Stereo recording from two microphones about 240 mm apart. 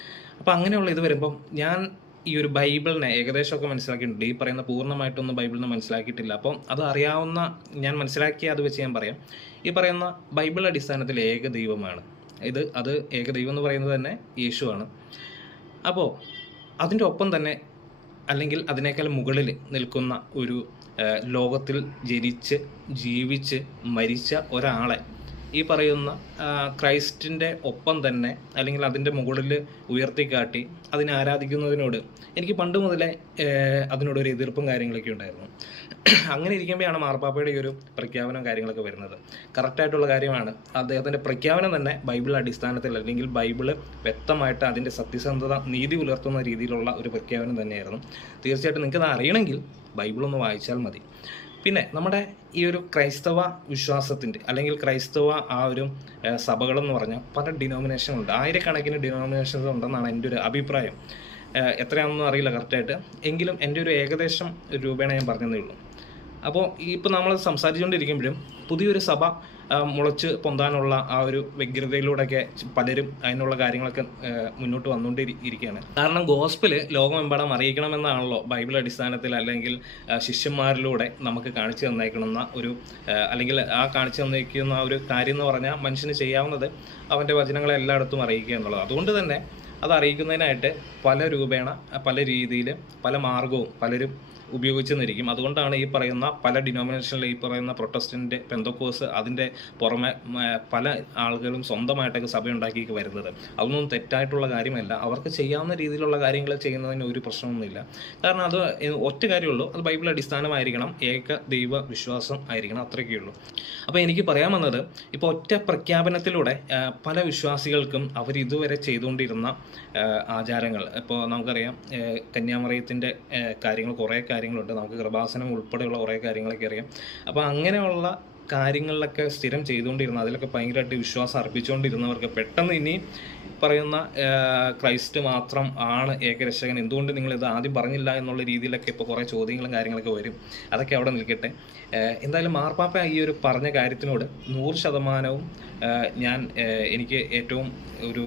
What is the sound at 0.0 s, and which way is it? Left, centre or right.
A man's voice, centre.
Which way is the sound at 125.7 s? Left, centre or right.
Centre.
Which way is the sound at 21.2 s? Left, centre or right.
Centre.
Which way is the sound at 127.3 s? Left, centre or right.
Centre.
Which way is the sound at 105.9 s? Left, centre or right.
Centre.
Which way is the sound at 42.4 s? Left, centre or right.
Centre.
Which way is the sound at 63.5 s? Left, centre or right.
Centre.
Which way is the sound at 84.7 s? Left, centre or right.
Centre.